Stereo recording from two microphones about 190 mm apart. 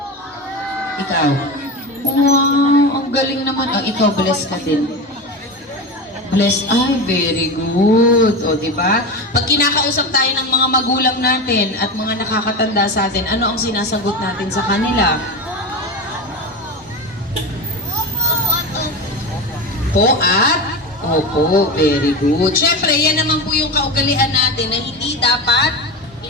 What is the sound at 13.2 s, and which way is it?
Speech, 60° left (ahead or behind).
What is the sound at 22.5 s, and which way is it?
Speech, 55° left (ahead or behind).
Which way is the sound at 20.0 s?
55° left (ahead or behind).